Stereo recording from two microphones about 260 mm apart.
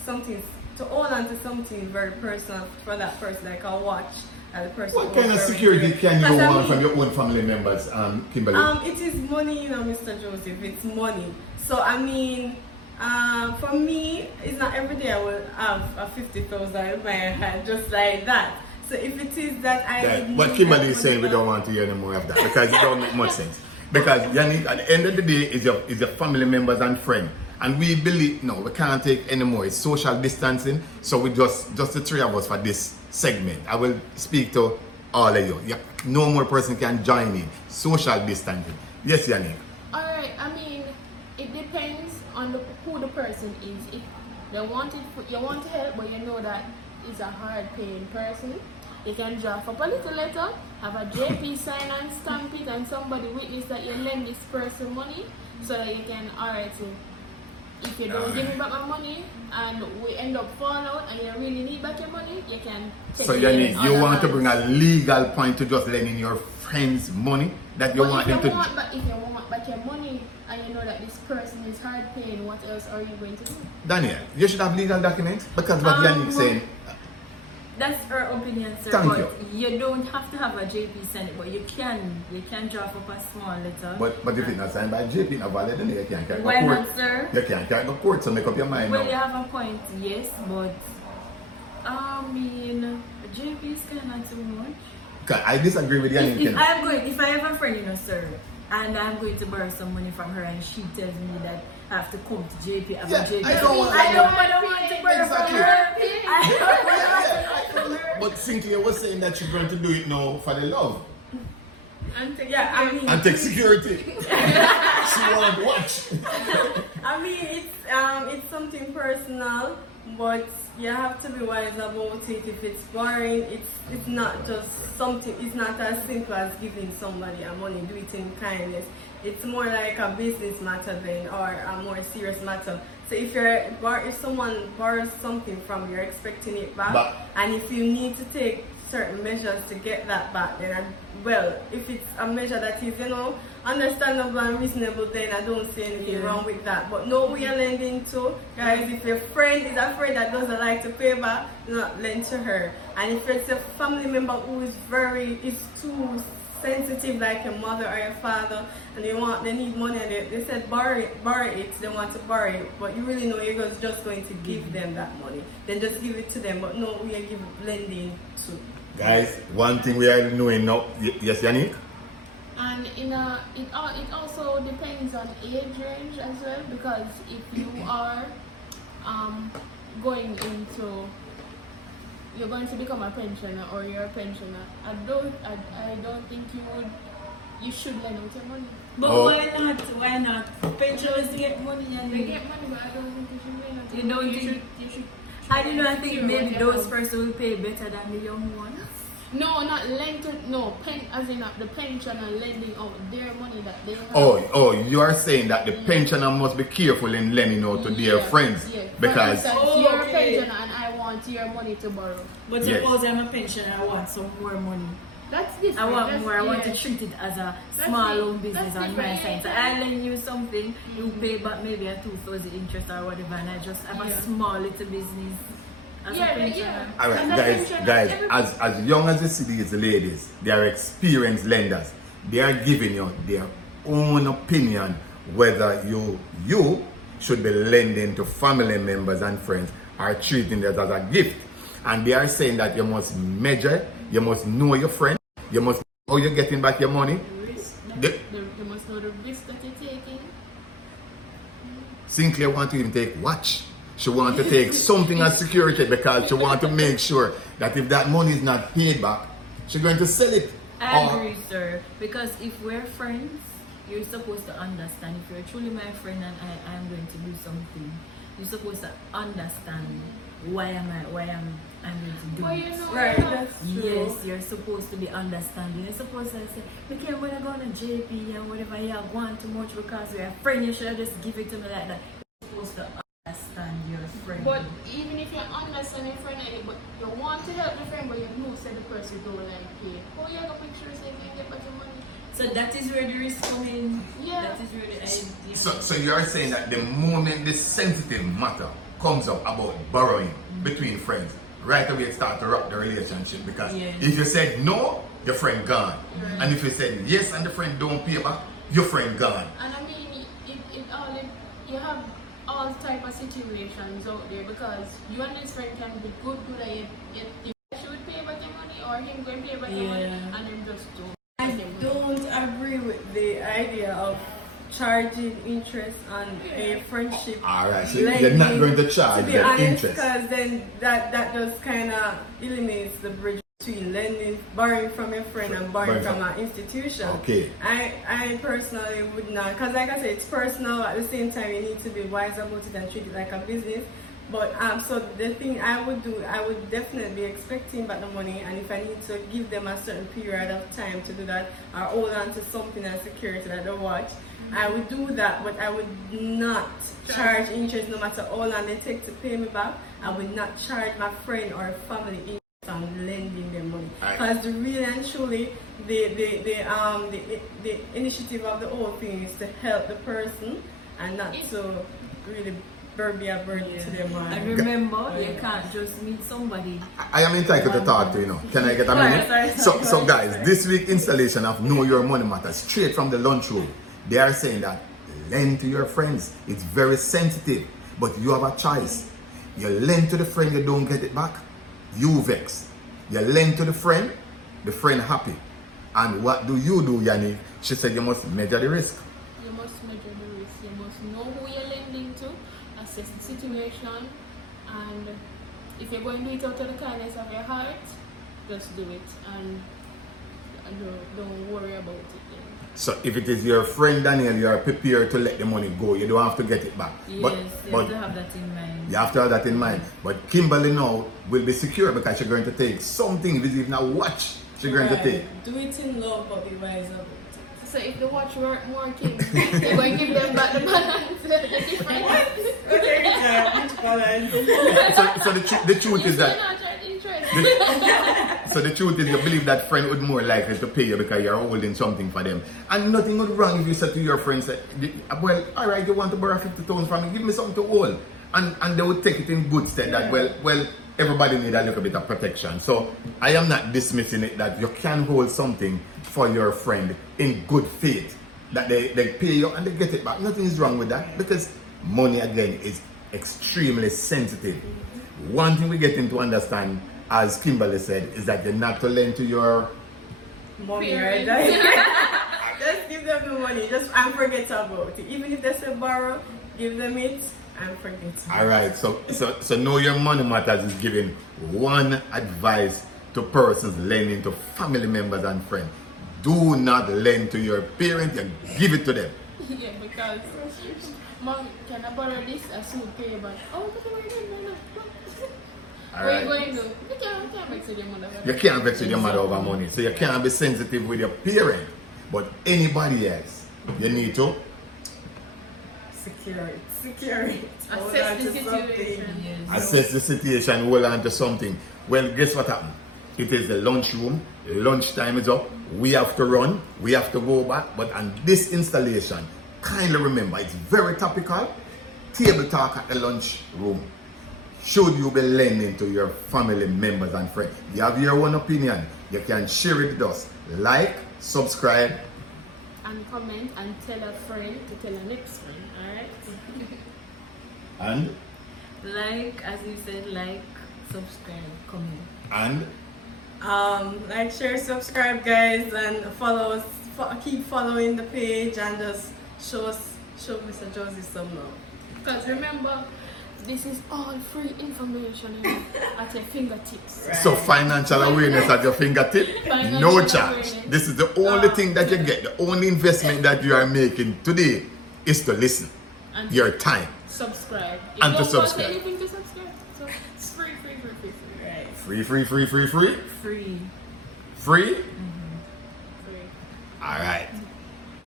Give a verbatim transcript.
something, to hold on to something very personal for that person, like a watch. Uh, the person what kind of security can you want I mean, from your own family members, um, Kimberly? Um, it is money, you know, Mister Joseph. It's money. So I mean, um, for me, it's not every day I will have a fifty thousand in my hand just like that. So if it is that I that, need but Kimberly is saying we don't want to hear any more of that because it don't make much sense. Because you need, at the end of the day, is your is your family members and friends. And we believe, no, we can't take any more. It's social distancing. So we just, just the three of us for this segment. I will speak to all of you. Yeah, no more person can join in. Social distancing. Yes, Yannick. All right. I mean, it depends on the, who the person is. If you want it, you want to help, but you know that it's a hard-paying person, you can draft up a little letter, have a J P sign and stamp it, and somebody witness that you lend this person money, so that you can, all right, so if you don't uh, give me back my money and we end up falling out and you really need back your money, you can take so it. So Yannick, you want to bring a legal point to just lending your friends money that you but want them you to want back, if you want back your money and you know that this person is hard paying, what else are you going to do? Daniel, you should have legal documents because what um, Yannick saying. That's her opinion, sir. Thank but you. you don't have to have a J P sign it, but you can you can draft up a small letter. But but if it's not signed by J P, not valid, then you can't carry Why court. not, sir? You can't carry the court, so make up your mind. Well, now. You have a point, yes, but I mean, J P is kind of too much. Okay, I disagree with you. If, if I'm going, if I have a friend, you know, sir, and I'm going to borrow some money from her, and she tells me that I have to come to J P. Yeah, J P. I don't want, I don't, I don't want to borrow exactly. from her. I don't want to borrow from her. But Cynthia was saying that she's going to do it now for the love. And take, yeah, I mean, and take security. She won't watch. I mean, it's um, it's something personal, but you have to be wise about it. If it's borrowing, it's it's not just something. It's not as simple as giving somebody a money. Do it in kindness. It's more like a business matter then, or a more serious matter. So if you're if someone borrows something from you, you're expecting it back, but, and if you need to take certain measures to get that back, then I, well, if it's a measure that is, you know, understandable and reasonable, then I don't see anything yeah. wrong with that. But no, we are lending to, guys, if your friend is a friend that doesn't like to pay back, do not lend to her. And if it's a family member who is very, is too sensitive, like your mother or your father, and they want, they need money, and they, they said borrow it, borrow it, they want to borrow it, but you really know you're just going to give them that money, then just give it to them. But no, we are giving lending to. Guys, one thing we are knowing now, yes, Yannick? And in a, it, it also depends on age range as well, because if you are um, going into, you're going to become a pensioner or you're a pensioner, I don't, I, I don't think you would, you should lend out your money. But oh. why not? Why not? Pensioners get money and they get money, but I don't think you should lend out. You don't you think? Should, you should I do not think maybe those persons will pay better than the young ones. No, not lend to, no, pen, as in the pensioner lending out their money that they have. Oh, oh, you are saying that the pensioner must be careful in lending out to yes, their friends. Yes. Because instance, oh, you're okay. a pensioner and I want your money to borrow. But yes. suppose I'm a pensioner, I want some more money. That's different. I want That's, more. I want yes. to treat it as a That's small own business on my side. So I lend you something, mm-hmm. you pay back maybe a two thousand interest or whatever, and I just have yeah. a small little business. As yeah, a yeah. All right, guys, guys. As as young as the city is, the ladies, they are experienced lenders. They are giving you their own opinion whether you you should be lending to family members and friends or treating this as a gift. And they are saying that you must measure, you must know your friend. You must know how you're getting back your money. The risk, the, the, you must know the risk that you're taking. Sinclair wants to even take watch. She wants to take something as security because she wants to make sure that if that money is not paid back, she's going to sell it. I or, agree, sir. Because if we're friends, you're supposed to understand. If you're truly my friend and I am going to do something, you're supposed to understand why am I why am I'm going to do well, it. You know, right, that's true. Yes, you're supposed to be understanding. You're supposed to say, we can't when I go on a J P and whatever you have want too much because we're a friend, you should have just give it to me like that. You're supposed to understand your friend. But even if you understand your friend, but you want to help the friend, but you know say the person don't like pay. How you gonna So that is where the risk comes in. Yeah. That is where the idea. So, so you are saying that the moment this sensitive matter comes up about borrowing mm-hmm. between friends, right away it starts to rock the relationship, because yes. if you said no, your friend gone. Mm-hmm. And if you said yes and the friend don't pay back, your friend gone. And I mean, it, it all it, you have all type of situations out there, because you and this friend can be good, good at it. You should pay back your money, or him going to pay back yeah. your money, and then just don't. I don't agree with the idea of charging interest on a friendship. Alright, so like, you're not going to charge to be honest, interest. Because then that, that just kind of eliminates the bridge between lending, borrowing from a friend and borrowing from an institution. Okay. I, I personally would not, because like I said, it's personal. At the same time, you need to be wise about it and treat it like a business. But um, so the thing I would do, I would definitely be expecting back the money, and if I need to give them a certain period of time to do that, or hold on to something as security that they watch, mm-hmm. I would do that. But I would not charge interest, no matter how long they take to pay me back. I would not charge my friend or family interest on lending them money, because really and truly, the the the um the, the initiative of the whole thing is to help the person and not to really be a burden yeah. to them. And remember, yeah. you can't just meet somebody. I am entitled to talk to you, know. Can I get a minute? Sorry, sorry, so, sorry, so guys, sorry. This week installation of Know Your Money Matters, straight from the lunchroom. They are saying that lend to your friends. It's very sensitive, but you have a choice. You lend to the friend, you don't get it back, you vex. You lend to the friend, the friend happy. And what do you do, Yanni? She said you must measure the risk. You must measure the risk. You must know who you're lending to, assess the situation, and if you're going to do it out of the kindness of your heart, just do it, and, and don't, don't worry about it. Yeah. So if it is your friend Daniel, you are prepared to let the money go. You don't have to get it back. Yes, but, you but have to have that in mind. You have to have that in mind. But Kimberly now will be secure, because she's going to take something, if not watch, she's right. going to take. Do it in love, but be wise about it. So if the watch weren't working, you're going to give them back the balance. The difference. so, so the, tr the truth you is that. The, so the truth is, you believe that friend would more likely to pay you because you're holding something for them. And nothing would wrong if you said to your friends, well, alright, you want to borrow fifty thousand from me, give me something to hold. And and they would take it in good stead that, well, well, everybody needs a little bit of protection. So I am not dismissing it that you can hold something for your friend in good faith, that they, they pay you and they get it back. Nothing is wrong with that, because money, again, is extremely sensitive. One thing we get into understand, as Kimberly said, is that you're not to lend to your money, right? Just give them the money, just and forget about it. Even if they say borrow, give them it and forget it. Alright, so so so Know Your Money Matters is giving one advice to persons lending to family members and friends. Do not lend to your parents, and give it to them. Yeah, because Mom, can I borrow this? I should pay back. Oh, but why not? All right. What are you going to do? You can't, can't vex with your mother. You can't vex with your mother over money. So you can't be sensitive with your parent. But anybody else, you need to secure it. Secure it. Assess the situation. Yes. Assess the situation. Hold on to something. Well, guess what happened? It is the lunchroom. Lunchtime is up. We have to run. We have to go back. But on this installation, kindly remember, it's very topical. Table talk at the lunchroom. Should you be lending to your family members and friends? You have your own opinion. You can share it with us. Like, subscribe, and comment, and tell a friend to tell a next friend. Alright? And? Like, as you said, like, subscribe, comment. And? Um, like, share, subscribe, guys, and follow us. Fo keep following the page and just show us, show Mister Josie some love. Because remember, this is all free information at your fingertips. Right. So financial awareness at your fingertip, financial no charge. Awareness. This is the only uh, thing that you get. The only investment that you are making today is to listen. And your time. Subscribe. If and to subscribe. Anything to subscribe. So it's free, free, free, free, free. Right. Free, free, free, free, free. Free. Free? Mm-hmm. Free. All right.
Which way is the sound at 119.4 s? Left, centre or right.
Centre.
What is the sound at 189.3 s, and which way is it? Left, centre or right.
Speech, left.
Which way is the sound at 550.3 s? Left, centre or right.
Centre.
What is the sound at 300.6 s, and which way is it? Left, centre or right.
A man's voice, centre.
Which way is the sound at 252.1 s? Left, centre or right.
Centre.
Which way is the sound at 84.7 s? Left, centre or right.
Centre.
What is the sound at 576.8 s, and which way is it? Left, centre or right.
A man's voice, centre.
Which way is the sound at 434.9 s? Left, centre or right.
Centre.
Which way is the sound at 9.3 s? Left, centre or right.
Centre.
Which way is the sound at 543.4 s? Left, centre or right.
Centre.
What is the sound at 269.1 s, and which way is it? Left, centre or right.
Speech, centre.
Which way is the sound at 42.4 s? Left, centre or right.
Centre.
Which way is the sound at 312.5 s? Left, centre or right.
Centre.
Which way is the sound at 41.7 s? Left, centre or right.
Centre.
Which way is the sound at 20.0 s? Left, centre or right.
Right.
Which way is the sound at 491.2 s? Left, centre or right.
Centre.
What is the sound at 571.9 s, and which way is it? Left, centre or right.
Speech, centre.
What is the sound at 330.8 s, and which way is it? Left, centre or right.
A woman's voice, centre.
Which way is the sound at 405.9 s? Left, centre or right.
Centre.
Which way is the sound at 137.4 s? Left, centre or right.
Centre.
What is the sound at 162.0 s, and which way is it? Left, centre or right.
Speech, centre.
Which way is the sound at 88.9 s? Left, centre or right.
Centre.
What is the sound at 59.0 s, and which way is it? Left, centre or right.
A woman's voice, centre.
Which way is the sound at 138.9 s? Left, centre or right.
Centre.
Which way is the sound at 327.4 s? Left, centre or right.
Right.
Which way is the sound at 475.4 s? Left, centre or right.
Centre.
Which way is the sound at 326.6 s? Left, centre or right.
Centre.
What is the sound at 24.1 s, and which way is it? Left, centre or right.
A man's voice, centre.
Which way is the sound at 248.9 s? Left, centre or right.
Centre.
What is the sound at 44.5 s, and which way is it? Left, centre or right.
Speech, centre.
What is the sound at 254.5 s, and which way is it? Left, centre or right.
A man's voice, centre.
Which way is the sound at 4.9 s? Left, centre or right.
Right.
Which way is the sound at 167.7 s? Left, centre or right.
Centre.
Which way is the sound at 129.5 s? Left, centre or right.
Centre.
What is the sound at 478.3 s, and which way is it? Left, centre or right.
Speech, right.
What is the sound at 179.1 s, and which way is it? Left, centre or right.
A woman's voice, centre.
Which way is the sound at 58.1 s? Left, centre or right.
Centre.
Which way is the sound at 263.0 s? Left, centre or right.
Centre.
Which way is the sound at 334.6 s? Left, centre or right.
Centre.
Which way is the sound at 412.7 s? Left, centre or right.
Centre.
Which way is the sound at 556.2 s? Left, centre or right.
Centre.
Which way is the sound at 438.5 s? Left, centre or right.
Centre.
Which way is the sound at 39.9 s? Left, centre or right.
Centre.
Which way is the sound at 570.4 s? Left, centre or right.
Centre.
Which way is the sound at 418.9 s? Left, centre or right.
Centre.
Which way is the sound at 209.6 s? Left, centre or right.
Left.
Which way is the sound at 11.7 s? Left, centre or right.
Centre.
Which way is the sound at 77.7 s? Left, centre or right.
Centre.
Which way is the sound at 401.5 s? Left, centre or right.
Centre.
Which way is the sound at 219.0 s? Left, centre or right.
Centre.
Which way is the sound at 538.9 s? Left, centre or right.
Centre.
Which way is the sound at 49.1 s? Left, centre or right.
Centre.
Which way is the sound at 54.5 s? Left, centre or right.
Centre.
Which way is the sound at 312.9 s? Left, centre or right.
Centre.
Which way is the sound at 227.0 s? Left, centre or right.
Centre.